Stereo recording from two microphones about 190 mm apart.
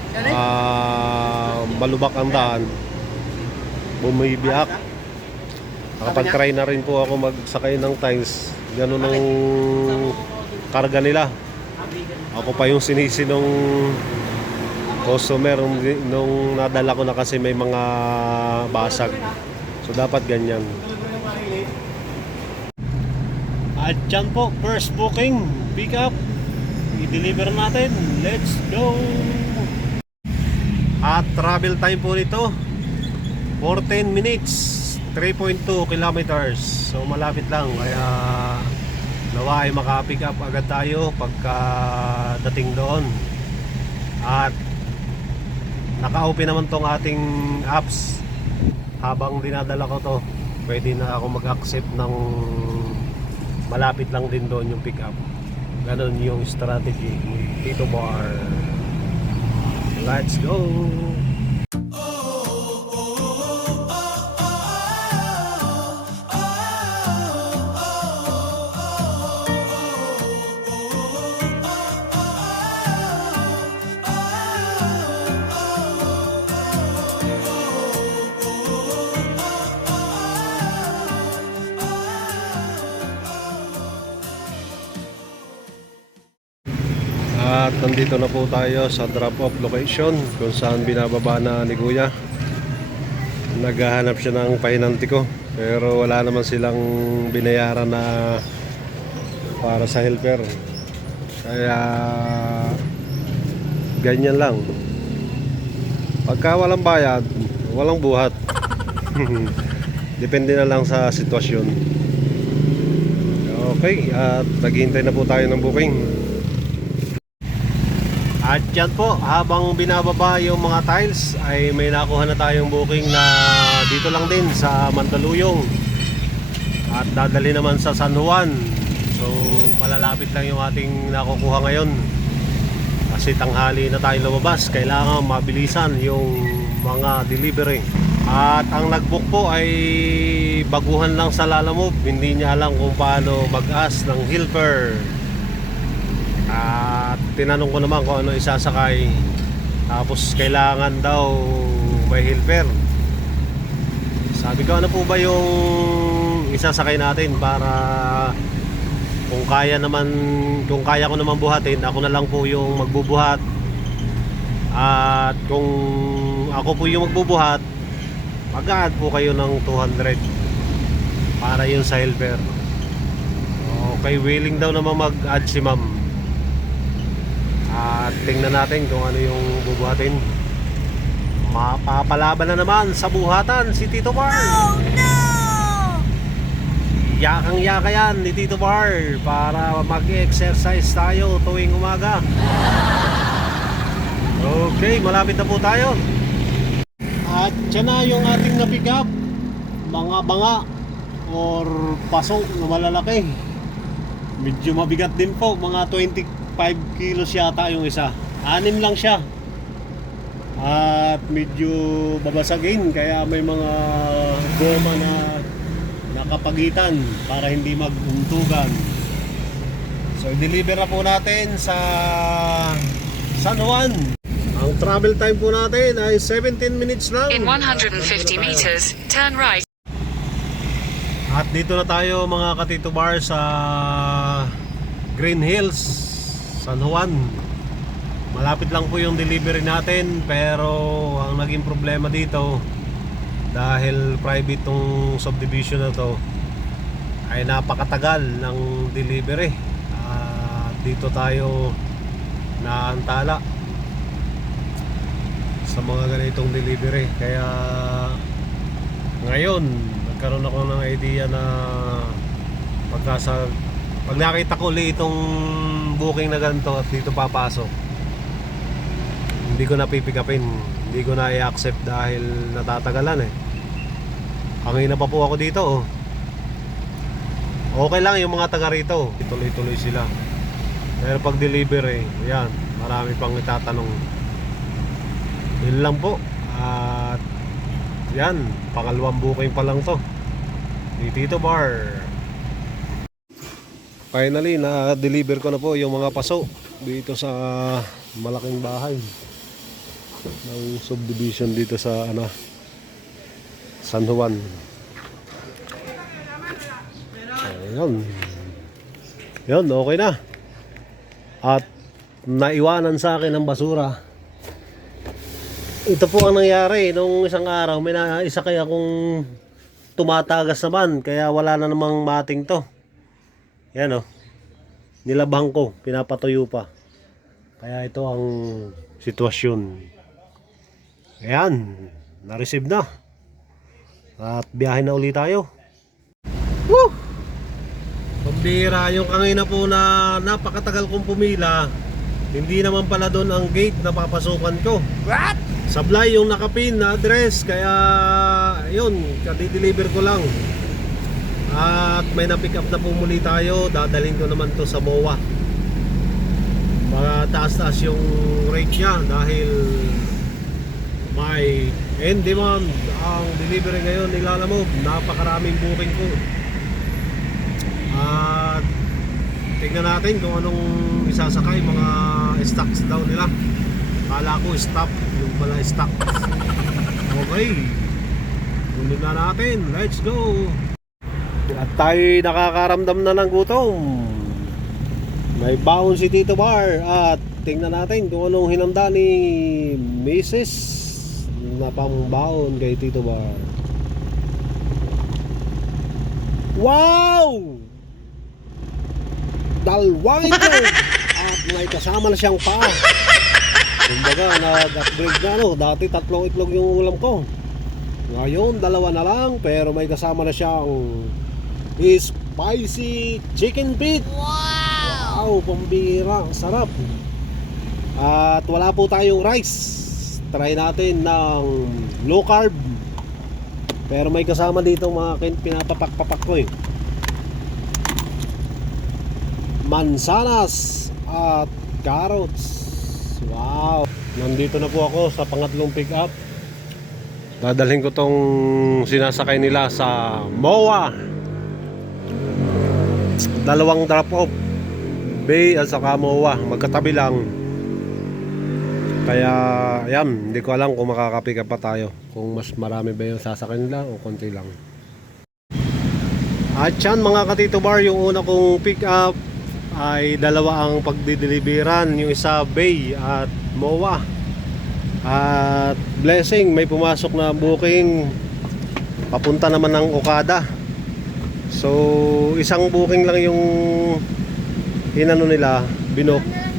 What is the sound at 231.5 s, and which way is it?
Speech, 10° left (ahead or behind).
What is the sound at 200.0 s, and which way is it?
Speech, 45° left (ahead or behind).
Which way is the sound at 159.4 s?
5° left (ahead or behind).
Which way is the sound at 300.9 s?
25° left (ahead or behind).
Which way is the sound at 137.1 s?
15° left (ahead or behind).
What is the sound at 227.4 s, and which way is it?
Speech, 55° right (ahead or behind).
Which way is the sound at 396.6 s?
50° left (ahead or behind).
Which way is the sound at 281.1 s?
15° left (ahead or behind).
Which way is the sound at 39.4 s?
10° left (ahead or behind).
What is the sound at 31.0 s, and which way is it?
Speech, 10° left (ahead or behind).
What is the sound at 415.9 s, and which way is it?
Speech, 30° left (ahead or behind).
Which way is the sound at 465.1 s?
10° left (ahead or behind).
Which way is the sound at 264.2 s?
10° left (ahead or behind).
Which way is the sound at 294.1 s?
15° right (ahead or behind).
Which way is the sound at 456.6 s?
20° left (ahead or behind).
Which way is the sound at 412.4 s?
35° left (ahead or behind).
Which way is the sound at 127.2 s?
5° left (ahead or behind).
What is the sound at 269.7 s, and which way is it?
Speech, 10° left (ahead or behind).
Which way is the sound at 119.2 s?
15° left (ahead or behind).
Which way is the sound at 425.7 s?
50° left (ahead or behind).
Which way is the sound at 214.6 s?
55° left (ahead or behind).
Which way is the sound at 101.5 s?
5° left (ahead or behind).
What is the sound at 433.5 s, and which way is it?
Speech, 35° left (ahead or behind).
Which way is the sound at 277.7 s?
15° left (ahead or behind).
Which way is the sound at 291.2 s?
15° left (ahead or behind).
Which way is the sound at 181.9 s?
10° left (ahead or behind).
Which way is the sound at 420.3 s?
45° left (ahead or behind).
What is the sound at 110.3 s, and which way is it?
Speech, 5° right (ahead or behind).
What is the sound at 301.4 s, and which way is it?
Speech, 10° left (ahead or behind).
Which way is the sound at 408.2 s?
50° left (ahead or behind).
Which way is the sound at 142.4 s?
5° right (ahead or behind).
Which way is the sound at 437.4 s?
15° left (ahead or behind).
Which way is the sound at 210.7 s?
60° left (ahead or behind).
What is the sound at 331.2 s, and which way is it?
Speech, 15° right (ahead or behind).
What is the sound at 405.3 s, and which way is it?
Speech, 45° left (ahead or behind).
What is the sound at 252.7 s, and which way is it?
Speech, 10° left (ahead or behind).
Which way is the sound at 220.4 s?
35° left (ahead or behind).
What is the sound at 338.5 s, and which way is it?
Speech, 5° left (ahead or behind).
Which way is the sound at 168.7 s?
10° left (ahead or behind).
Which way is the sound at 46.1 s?
10° left (ahead or behind).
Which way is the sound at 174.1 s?
5° left (ahead or behind).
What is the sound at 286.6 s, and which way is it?
Speech, 15° left (ahead or behind).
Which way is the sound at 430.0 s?
35° left (ahead or behind).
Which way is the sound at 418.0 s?
45° left (ahead or behind).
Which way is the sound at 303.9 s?
10° left (ahead or behind).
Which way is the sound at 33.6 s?
10° left (ahead or behind).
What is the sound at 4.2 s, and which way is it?
Speech, 15° left (ahead or behind).